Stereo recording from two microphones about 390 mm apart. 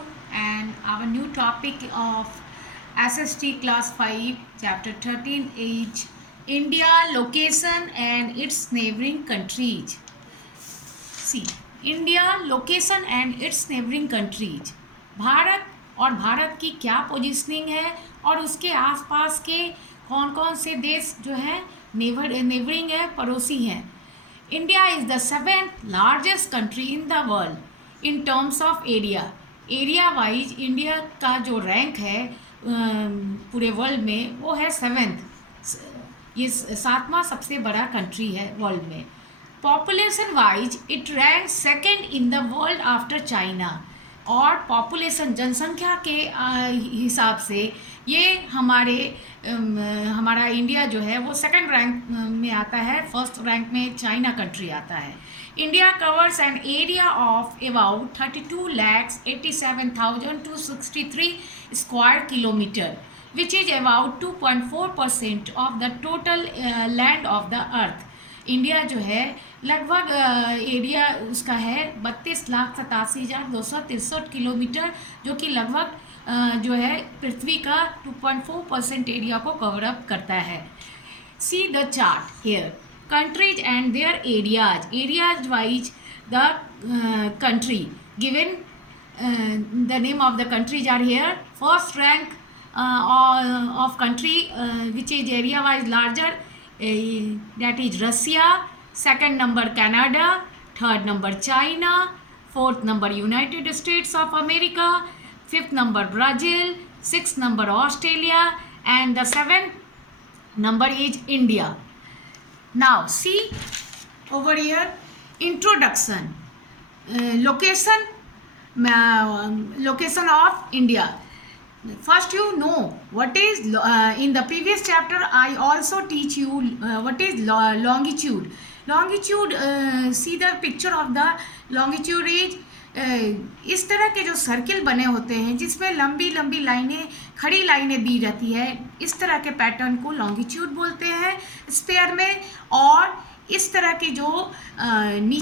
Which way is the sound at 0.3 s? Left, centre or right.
Right.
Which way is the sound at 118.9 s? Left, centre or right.
Centre.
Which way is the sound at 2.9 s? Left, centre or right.
Centre.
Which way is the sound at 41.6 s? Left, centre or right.
Centre.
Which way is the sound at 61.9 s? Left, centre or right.
Centre.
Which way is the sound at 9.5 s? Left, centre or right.
Right.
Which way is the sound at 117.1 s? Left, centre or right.
Centre.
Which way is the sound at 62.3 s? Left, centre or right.
Centre.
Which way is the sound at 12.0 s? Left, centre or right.
Right.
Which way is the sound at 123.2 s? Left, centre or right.
Centre.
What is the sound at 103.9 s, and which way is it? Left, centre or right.
A woman's voice, centre.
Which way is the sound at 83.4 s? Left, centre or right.
Centre.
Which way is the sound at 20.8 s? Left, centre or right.
Centre.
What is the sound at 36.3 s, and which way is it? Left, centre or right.
A woman's voice, centre.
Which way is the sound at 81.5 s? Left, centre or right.
Centre.